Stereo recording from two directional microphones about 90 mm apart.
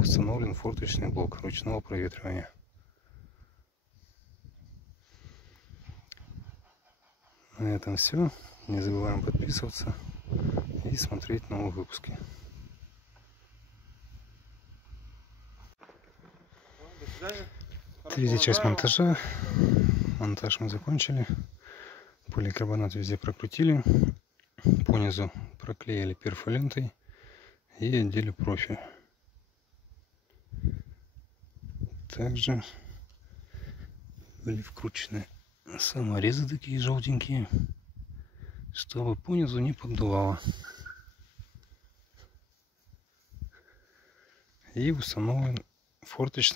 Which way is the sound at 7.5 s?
25° left (ahead or behind).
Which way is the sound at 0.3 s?
25° left (ahead or behind).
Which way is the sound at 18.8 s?
20° left (ahead or behind).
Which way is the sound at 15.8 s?
10° right (ahead or behind).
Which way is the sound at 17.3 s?
25° left (ahead or behind).